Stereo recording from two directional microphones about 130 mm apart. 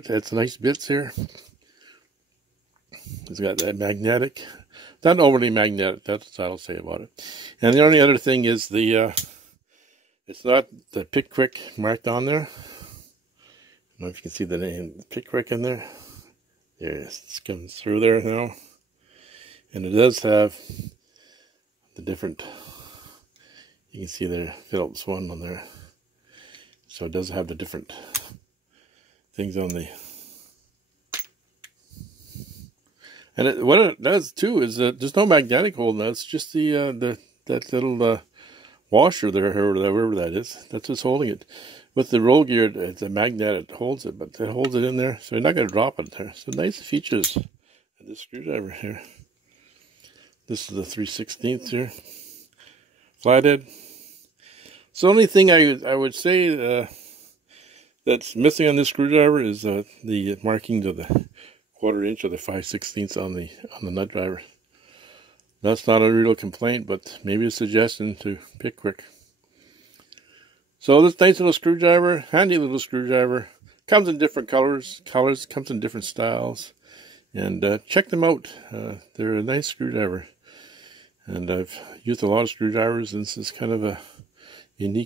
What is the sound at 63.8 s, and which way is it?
Speech, 35° right (ahead or behind).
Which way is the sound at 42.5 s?
35° right (ahead or behind).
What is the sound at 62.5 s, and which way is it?
Speech, 40° right (ahead or behind).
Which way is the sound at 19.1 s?
50° right (ahead or behind).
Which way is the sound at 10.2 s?
40° right (ahead or behind).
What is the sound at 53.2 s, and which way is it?
Speech, 60° right (ahead or behind).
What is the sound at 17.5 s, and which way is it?
Speech, 45° right (ahead or behind).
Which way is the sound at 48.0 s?
65° right (ahead or behind).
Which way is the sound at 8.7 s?
60° right (ahead or behind).